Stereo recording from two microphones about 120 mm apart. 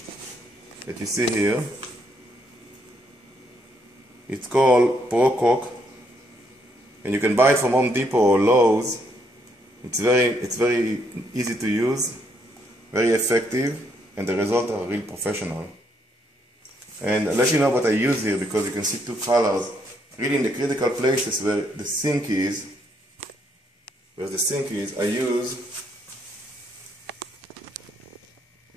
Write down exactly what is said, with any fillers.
that you see here. It's called ProCock, and you can buy it from Home Depot or Lowe's. It's very, it's very easy to use, very effective, and the results are real professional. And I'll let you know what I use here, because you can see two colors really in the critical places where the sink is. Where the sink is, I use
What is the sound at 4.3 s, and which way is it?
Speech, 10° right (ahead or behind).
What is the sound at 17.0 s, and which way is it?
Speech, 5° right (ahead or behind).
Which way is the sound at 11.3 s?
30° right (ahead or behind).